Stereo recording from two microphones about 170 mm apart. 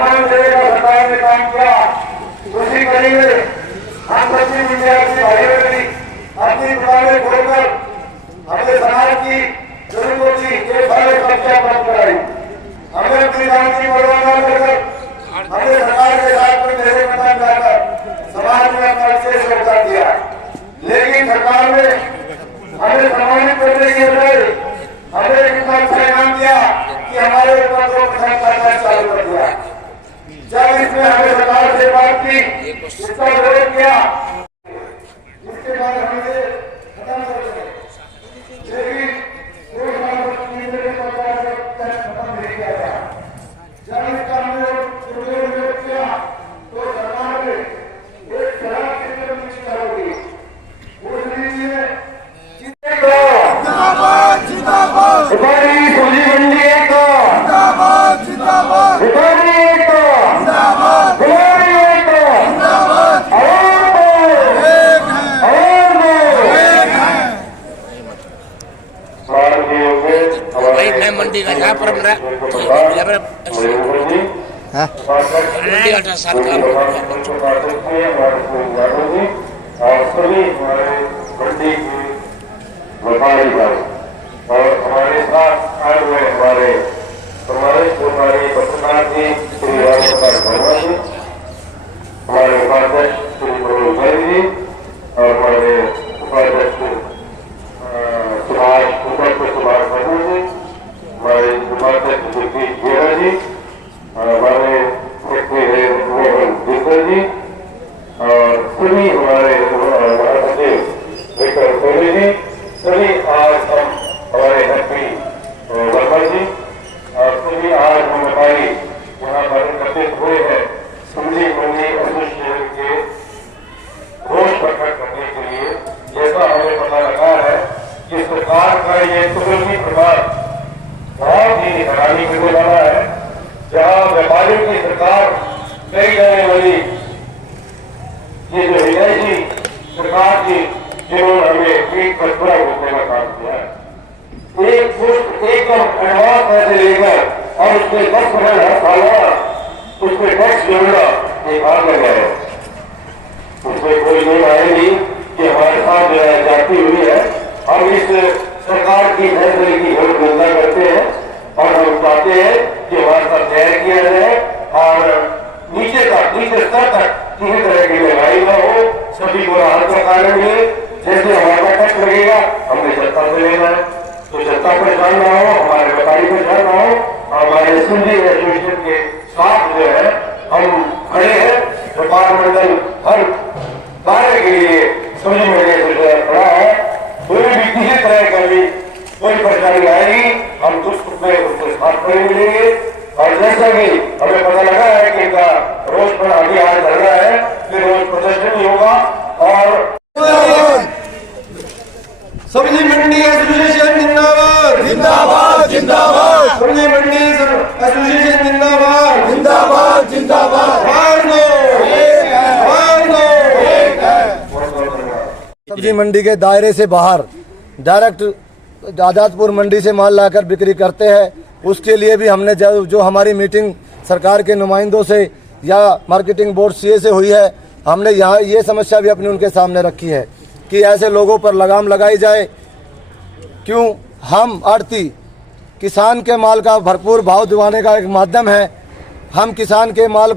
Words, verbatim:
काम किया, उसी कड़ी में हम बच्चे विद्यार्थी भाई बहनी अपनी किताबें खोलकर हमें समाज की जरूरतों की ये सारे कक्षा प्राप्त कराई। हमें अपनी शांति बरकरार कर हमें सरकार के साथ में मेरे मतदान जाकर समाज में अपना विशेष योगदान दिया। लेकिन सरकार ने हमें सम्मानित करने के लिए हमें इतना अच्छा इनाम दिया कि हमारे ऊपर दो परसेंट का टैक्स चालू कर दिया। जब इसमें हमें सरकार से बात की, इसका विरोध किया, इसके बाद हमें खत्म कर दिया। लेकिन दो साल केंद्र सरकार से टैक्स खत्म नहीं किया गया। जब इसका हमने विरोध किया तो सरकार ने एक खराब केंद्र नीति करोगी। उस नीति में जिंदाबाद जिंदाबाद हमारी पूंजी मंडी है तो जिंदाबाद जिंदाबाद हमारी है तो जिंदाबाद हमारी है तो जिंदाबाद और एक है और एक है। भाई मैं मंडी का यहाँ पर मेरा हाँ मंडी का साल का और सभी हमारे मंडी के व्यापारी भाई और हमारे साथ आए हुए हमारे समाज व्यापारी पत्रकार जी श्री रामोकार वर्मा जी, हमारे उपाध्यक्ष श्री मनोज भाई जी और हमारे उपाध्यक्ष सुभाष उपाध्यक्ष सुभाष वर्मा जी, हमारे उपाध्यक्ष जगदीश गेरा जी, हमारे सेक्रेटरी मोहन जिंदल जी और सभी हमारे महासचिव विक्रम कोहली जी, सभी आज हम हमारे हैप्पी वर्मा जी और सभी आज हम व्यापारी यहाँ पर एकत्रित हुए हैं पूंजी मंडी एसोसिएशन के रोष प्रकट करने के लिए। जैसा हमें पता लगा है कि सरकार का ये तुरंती प्रभाव बहुत ही हैरानी करने वाला है। जहाँ व्यापारियों की सरकार कही जाने वाली ये जो हिदायती सरकार की जिन्होंने हमें एक कचरा रोकने का काम किया है, एक फुट एक एडवांस पैसे लेकर और उसमें दस परसेंट हर सालाना उसमें टैक्स जोड़ना एक हाथ लगा है। उसमें कोई लोग आए नहीं कि हमारे साथ जाती हुई है। हम इस सरकार की फैसले की बहुत निंदा करते हैं और हम चाहते हैं कि हमारे साथ न्याय किया जाए और नीचे तक नीचे स्तर तक किसी तरह की लड़ाई न हो, सभी को राहत का कारण मिले। जैसे हमारा टैक्स लगेगा हमने जनता से लेना है तो जनता परेशान ना हो, हमारे व्यापारी परेशान ना हो। हमारे पूंजी एसोसिएशन के साथ जो है हम खड़े हैं। व्यापार मंडल हर कार्य के लिए पूंजी मंडी एसोसिएशन खड़ा है। कोई भी किसी तरह का भी कोई परेशानी आएगी हम दुख में उसके साथ खड़े मिलेंगे। और जैसा कि हमें पता लगा है कि इनका रोज पर अभी आज धरना है, फिर रोज प्रदर्शन ही होगा। और सब्जी मंडी एसोसिएशन जिंदाबाद जिंदाबाद जिंदाबाद सब्जी मंडी एसोसिएशन जिंदाबाद जिंदाबाद जिंदाबाद मार दो एक है मार दो एक है। सब्जी मंडी के दायरे से बाहर डायरेक्ट आजादपुर मंडी से माल लाकर बिक्री करते हैं, उसके लिए भी हमने जो, जो हमारी मीटिंग सरकार के नुमाइंदों से या मार्केटिंग बोर्ड सीए से हुई है, हमने यहाँ ये समस्या भी अपनी उनके सामने रखी है कि ऐसे लोगों पर लगाम लगाई जाए। क्यों हम आड़ती किसान के माल का भरपूर भाव दिवाने का एक माध्यम है। हम किसान के माल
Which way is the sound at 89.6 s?
45° left (ahead or behind).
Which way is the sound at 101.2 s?
45° left (ahead or behind).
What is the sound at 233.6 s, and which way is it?
Speech, 30° left (ahead or behind).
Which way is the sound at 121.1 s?
40° left (ahead or behind).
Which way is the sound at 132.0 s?
45° left (ahead or behind).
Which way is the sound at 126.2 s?
45° left (ahead or behind).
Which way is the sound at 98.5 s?
40° left (ahead or behind).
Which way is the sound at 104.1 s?
40° left (ahead or behind).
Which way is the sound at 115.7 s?
45° left (ahead or behind).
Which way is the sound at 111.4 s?
40° left (ahead or behind).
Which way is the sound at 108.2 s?
45° left (ahead or behind).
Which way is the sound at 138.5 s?
45° left (ahead or behind).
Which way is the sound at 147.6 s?
40° left (ahead or behind).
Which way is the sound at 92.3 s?
40° left (ahead or behind).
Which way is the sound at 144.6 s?
40° left (ahead or behind).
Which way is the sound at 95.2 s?
45° left (ahead or behind).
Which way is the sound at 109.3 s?
45° left (ahead or behind).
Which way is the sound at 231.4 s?
35° left (ahead or behind).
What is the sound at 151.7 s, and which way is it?
A man's voice, 45° left (ahead or behind).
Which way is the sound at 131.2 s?
40° left (ahead or behind).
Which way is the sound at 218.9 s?
30° left (ahead or behind).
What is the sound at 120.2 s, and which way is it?
Radio, 45° left (ahead or behind).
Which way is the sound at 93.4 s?
35° left (ahead or behind).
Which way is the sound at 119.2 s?
45° left (ahead or behind).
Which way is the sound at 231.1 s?
10° left (ahead or behind).